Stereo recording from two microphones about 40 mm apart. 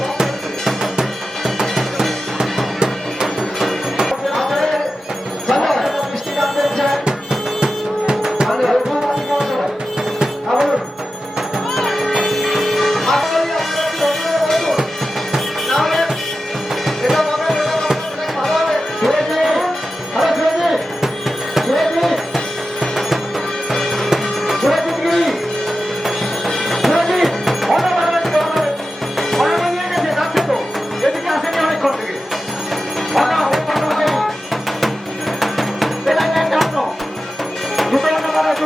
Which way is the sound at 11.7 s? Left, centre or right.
Centre.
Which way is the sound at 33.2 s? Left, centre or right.
Centre.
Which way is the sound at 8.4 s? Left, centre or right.
Centre.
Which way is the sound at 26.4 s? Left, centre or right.
Centre.